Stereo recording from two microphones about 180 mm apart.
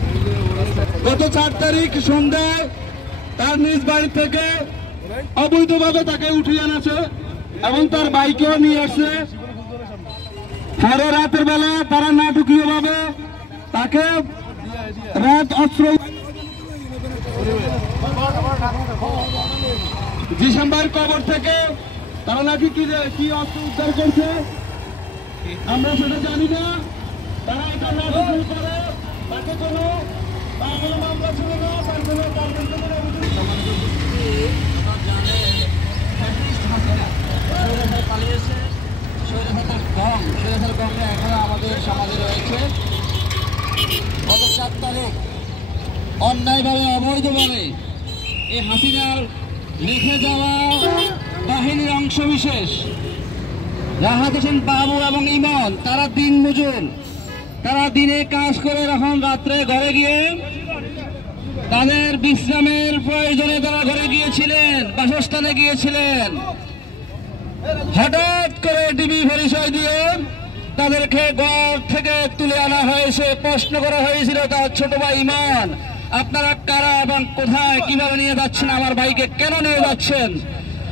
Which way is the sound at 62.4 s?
35° left (ahead or behind).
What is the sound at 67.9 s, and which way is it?
A man's voice, 25° left (ahead or behind).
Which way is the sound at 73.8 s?
25° left (ahead or behind).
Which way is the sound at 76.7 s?
25° left (ahead or behind).